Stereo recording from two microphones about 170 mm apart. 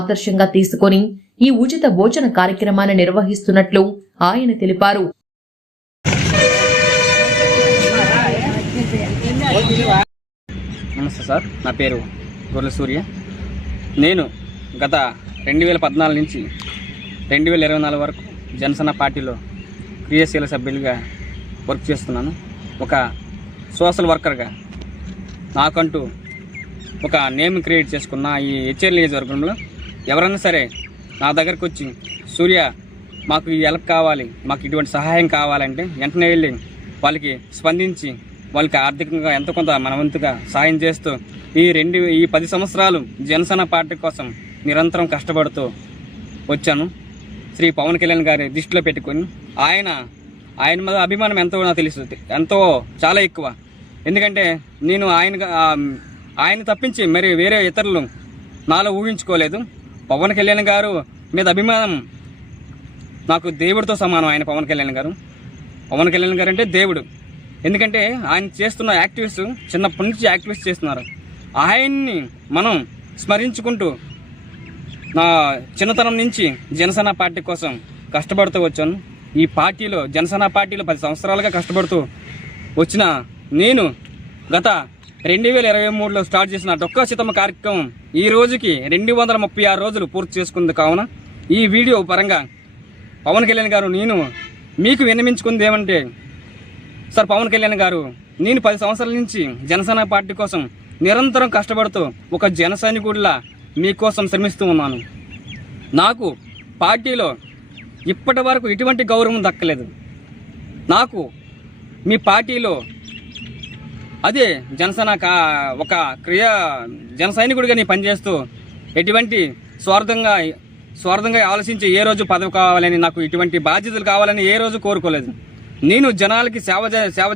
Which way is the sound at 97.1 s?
30° right (ahead or behind).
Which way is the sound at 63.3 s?
30° right (ahead or behind).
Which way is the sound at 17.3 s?
30° right (ahead or behind).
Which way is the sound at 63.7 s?
30° right (ahead or behind).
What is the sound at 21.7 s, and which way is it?
Speech, 10° left (ahead or behind).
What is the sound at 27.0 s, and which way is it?
A man's voice, 35° right (ahead or behind).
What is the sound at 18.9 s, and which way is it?
Speech, 10° left (ahead or behind).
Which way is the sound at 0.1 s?
Centre (ahead or behind).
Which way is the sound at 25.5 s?
30° right (ahead or behind).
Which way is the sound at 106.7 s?
30° right (ahead or behind).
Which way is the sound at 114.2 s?
30° right (ahead or behind).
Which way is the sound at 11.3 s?
5° left (ahead or behind).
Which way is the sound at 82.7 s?
30° right (ahead or behind).